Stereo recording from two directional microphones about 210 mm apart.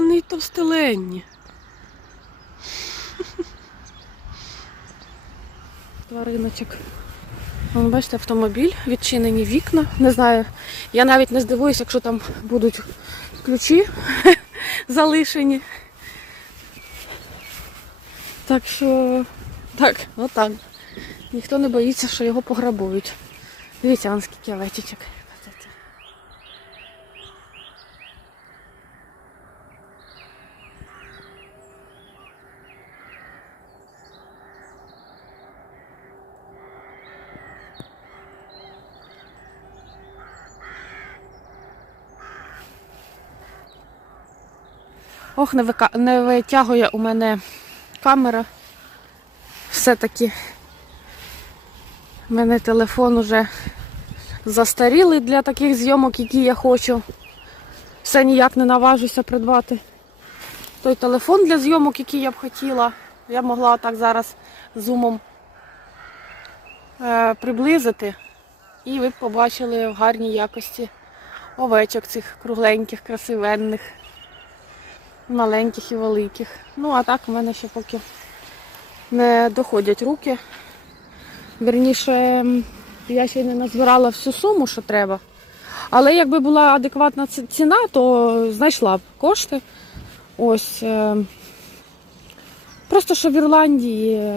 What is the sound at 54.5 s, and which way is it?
Speech, 15° left (ahead or behind).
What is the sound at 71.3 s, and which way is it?
Speech, 15° right (ahead or behind).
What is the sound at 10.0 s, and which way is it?
Speech, 15° left (ahead or behind).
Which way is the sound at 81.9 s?
30° left (ahead or behind).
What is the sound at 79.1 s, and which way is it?
Speech, 15° left (ahead or behind).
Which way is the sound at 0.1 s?
10° left (ahead or behind).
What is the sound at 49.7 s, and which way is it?
Speech, 10° left (ahead or behind).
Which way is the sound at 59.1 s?
40° left (ahead or behind).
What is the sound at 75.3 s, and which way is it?
A man's voice, 20° left (ahead or behind).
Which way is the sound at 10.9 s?
Centre (ahead or behind).